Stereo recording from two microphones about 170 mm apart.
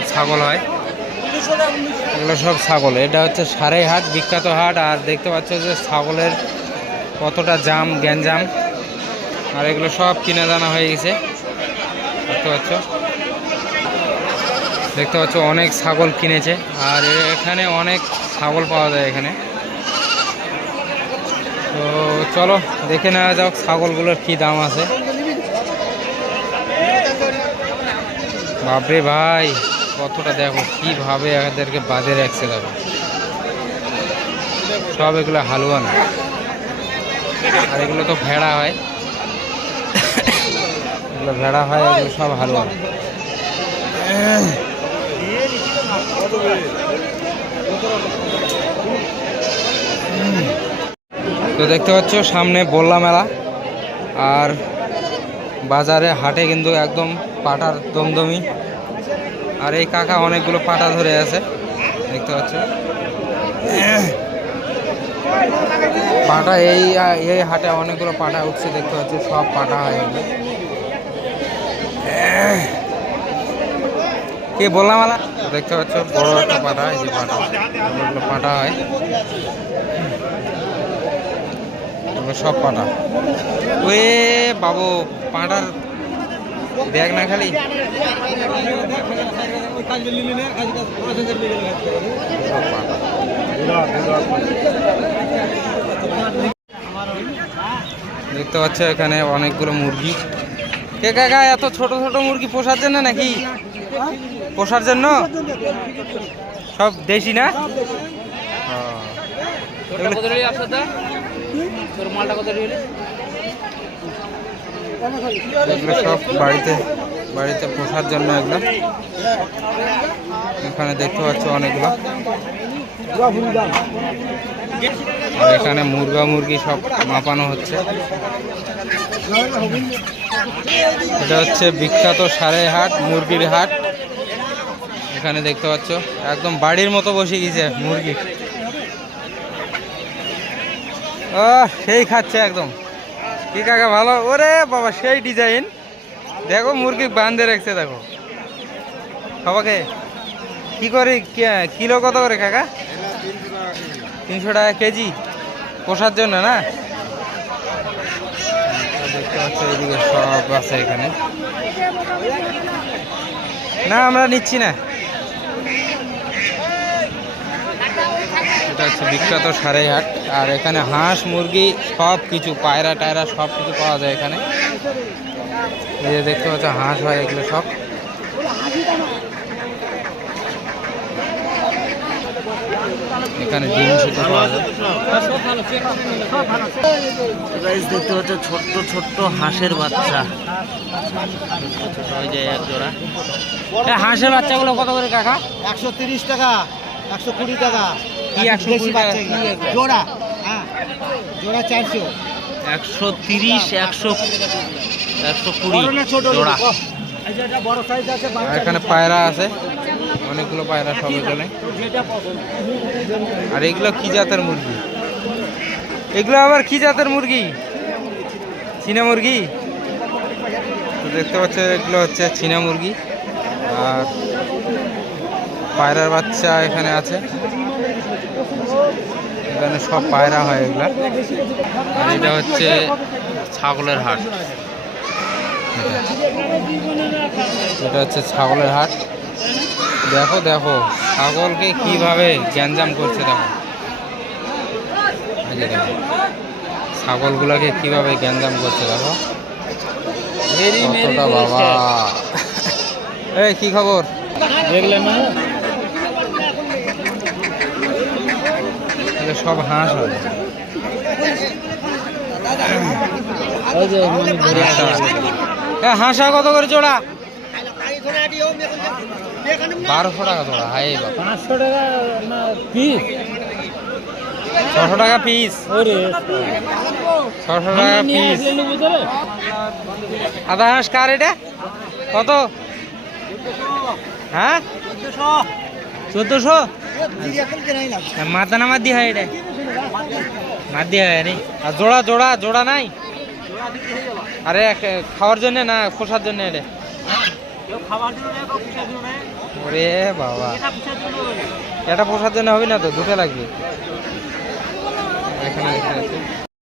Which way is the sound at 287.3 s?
50° left (ahead or behind).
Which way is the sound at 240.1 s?
15° left (ahead or behind).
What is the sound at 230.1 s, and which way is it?
Speech, 10° left (ahead or behind).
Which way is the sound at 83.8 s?
15° left (ahead or behind).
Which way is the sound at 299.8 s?
10° left (ahead or behind).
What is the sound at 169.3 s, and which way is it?
Speech, 15° left (ahead or behind).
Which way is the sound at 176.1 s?
15° left (ahead or behind).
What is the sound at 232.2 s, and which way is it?
Speech, centre (ahead or behind).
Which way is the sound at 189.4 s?
10° left (ahead or behind).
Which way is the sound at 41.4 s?
15° left (ahead or behind).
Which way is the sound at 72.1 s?
10° left (ahead or behind).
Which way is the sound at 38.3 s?
Centre (ahead or behind).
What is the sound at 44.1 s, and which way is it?
Speech, 25° left (ahead or behind).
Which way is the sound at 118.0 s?
10° left (ahead or behind).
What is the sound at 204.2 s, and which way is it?
Speech, 50° left (ahead or behind).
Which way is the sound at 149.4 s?
20° left (ahead or behind).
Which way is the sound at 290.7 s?
Centre (ahead or behind).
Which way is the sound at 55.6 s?
20° left (ahead or behind).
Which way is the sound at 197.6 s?
40° left (ahead or behind).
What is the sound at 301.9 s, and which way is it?
Speech, 15° left (ahead or behind).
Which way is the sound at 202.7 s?
5° left (ahead or behind).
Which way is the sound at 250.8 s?
20° left (ahead or behind).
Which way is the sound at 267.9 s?
90° left.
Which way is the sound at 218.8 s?
15° left (ahead or behind).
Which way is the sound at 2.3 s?
15° left (ahead or behind).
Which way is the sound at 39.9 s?
10° left (ahead or behind).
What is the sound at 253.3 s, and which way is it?
A man's voice, 20° left (ahead or behind).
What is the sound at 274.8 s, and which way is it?
Speech, 10° left (ahead or behind).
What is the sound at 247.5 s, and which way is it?
Speech, 15° left (ahead or behind).